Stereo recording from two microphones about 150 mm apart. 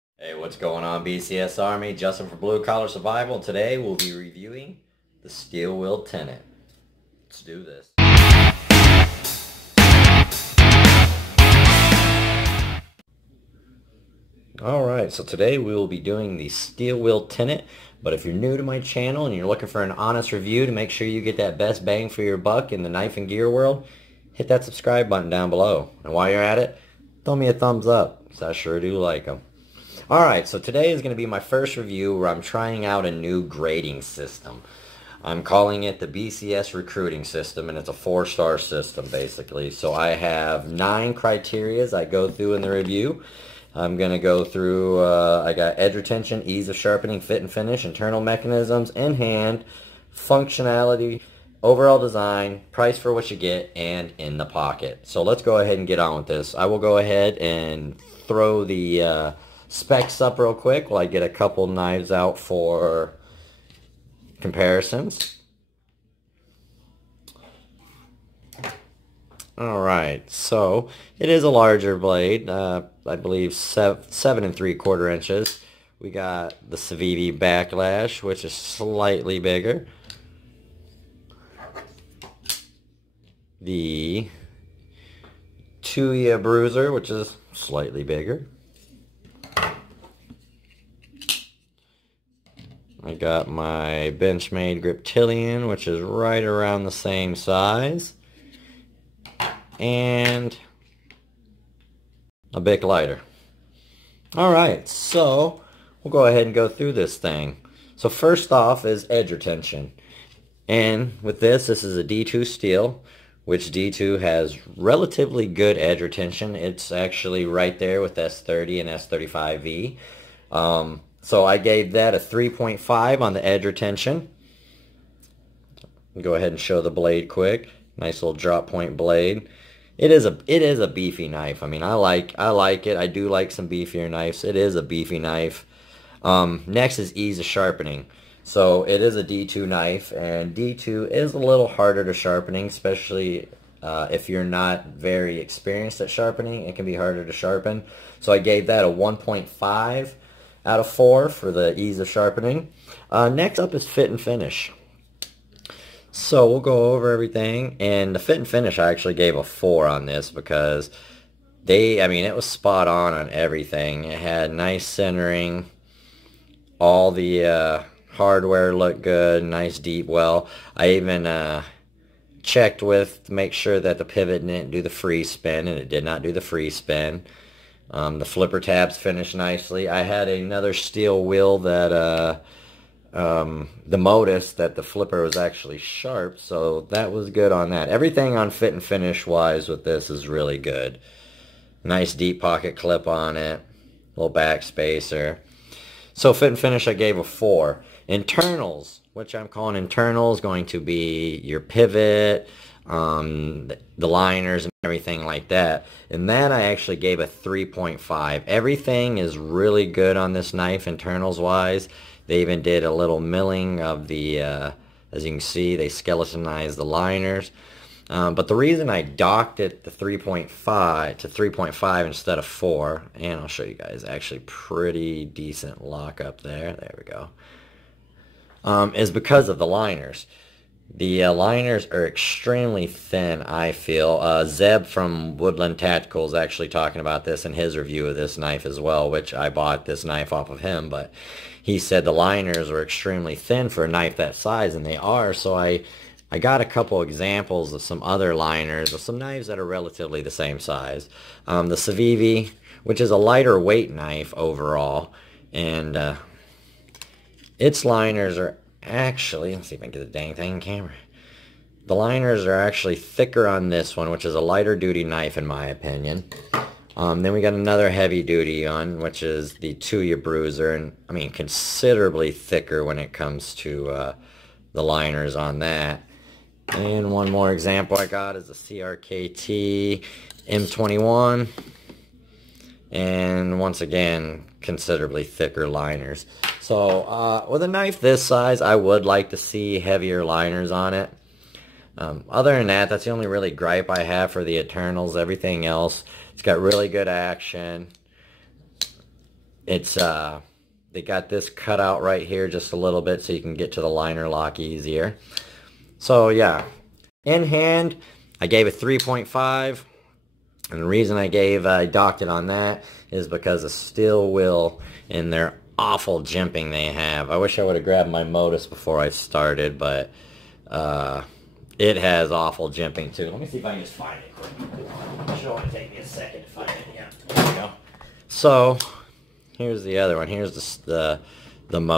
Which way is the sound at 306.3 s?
15° right (ahead or behind).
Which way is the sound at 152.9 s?
10° right (ahead or behind).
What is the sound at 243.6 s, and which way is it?
Speech, 20° right (ahead or behind).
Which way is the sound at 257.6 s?
Centre (ahead or behind).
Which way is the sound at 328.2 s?
5° left (ahead or behind).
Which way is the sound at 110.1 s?
10° left (ahead or behind).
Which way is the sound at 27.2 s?
15° right (ahead or behind).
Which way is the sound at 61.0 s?
15° right (ahead or behind).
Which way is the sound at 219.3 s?
10° right (ahead or behind).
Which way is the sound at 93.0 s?
Centre (ahead or behind).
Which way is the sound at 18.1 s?
20° left (ahead or behind).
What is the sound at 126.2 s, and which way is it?
Speech, 5° left (ahead or behind).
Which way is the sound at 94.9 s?
Centre (ahead or behind).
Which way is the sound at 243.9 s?
10° right (ahead or behind).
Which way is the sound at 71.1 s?
Centre (ahead or behind).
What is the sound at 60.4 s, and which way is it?
Speech, 5° left (ahead or behind).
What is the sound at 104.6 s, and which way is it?
Speech, 25° right (ahead or behind).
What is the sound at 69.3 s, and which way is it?
Speech, centre (ahead or behind).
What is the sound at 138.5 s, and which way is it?
Speech, 20° left (ahead or behind).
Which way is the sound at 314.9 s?
Centre (ahead or behind).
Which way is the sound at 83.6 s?
5° right (ahead or behind).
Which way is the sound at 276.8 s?
35° right (ahead or behind).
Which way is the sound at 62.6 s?
25° right (ahead or behind).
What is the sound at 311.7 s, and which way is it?
Speech, 20° right (ahead or behind).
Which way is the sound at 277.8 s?
Centre (ahead or behind).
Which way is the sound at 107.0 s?
Centre (ahead or behind).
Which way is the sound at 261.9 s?
Centre (ahead or behind).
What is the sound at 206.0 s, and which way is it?
Speech, 20° left (ahead or behind).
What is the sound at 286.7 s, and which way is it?
Speech, 35° right (ahead or behind).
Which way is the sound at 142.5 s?
15° left (ahead or behind).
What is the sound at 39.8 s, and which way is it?
Speech, centre (ahead or behind).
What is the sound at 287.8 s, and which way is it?
Speech, centre (ahead or behind).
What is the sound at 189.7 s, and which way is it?
Speech, 10° right (ahead or behind).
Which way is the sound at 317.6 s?
30° left (ahead or behind).